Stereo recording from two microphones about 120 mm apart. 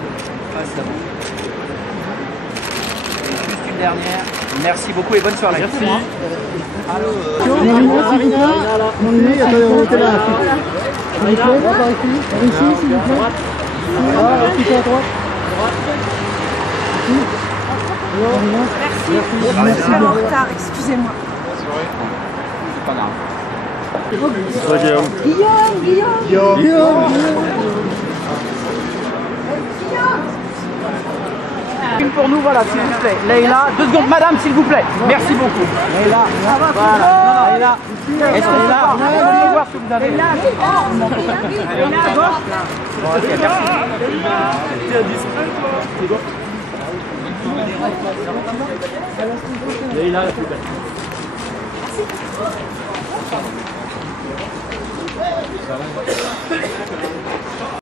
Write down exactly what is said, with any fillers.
Face à vous. Et juste une dernière. Merci beaucoup et bonne soirée. Merci. Allô, euh... Marina, Marina, là. Oui, attendez, on était là. On est là, on va par ici. Par ici, s'il vous plaît. Ah, plutôt à droite. Ici. Merci. Merci. Je suis en retard, excusez-moi. Bonne soirée. C'est pas grave. Guillaume. Guillaume, Guillaume. Guillaume. Guillaume. Une pour nous, voilà, s'il vous plaît. Leïla, deux secondes, madame, s'il vous plaît. Merci beaucoup. Leïla, voilà. Leïla, est-ce qu'on peut voir, voir ce que vous avez? Leïla, à gauche. Ok, merci. Leïla, la plus belle. Merci.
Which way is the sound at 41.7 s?
Centre (ahead or behind).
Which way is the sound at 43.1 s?
20° right (ahead or behind).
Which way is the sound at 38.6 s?
25° right (ahead or behind).